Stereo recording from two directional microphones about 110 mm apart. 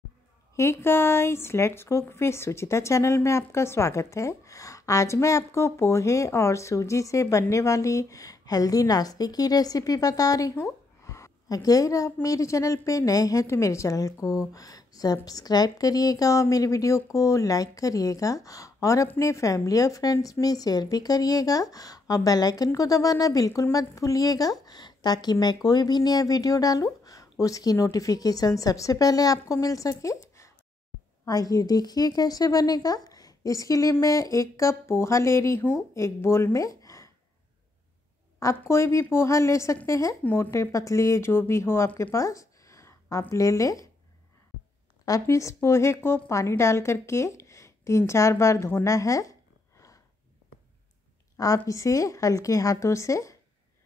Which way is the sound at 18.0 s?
30° left (ahead or behind).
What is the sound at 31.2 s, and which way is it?
A woman's voice, 35° left (ahead or behind).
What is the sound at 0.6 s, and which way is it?
A woman's voice, 25° left (ahead or behind).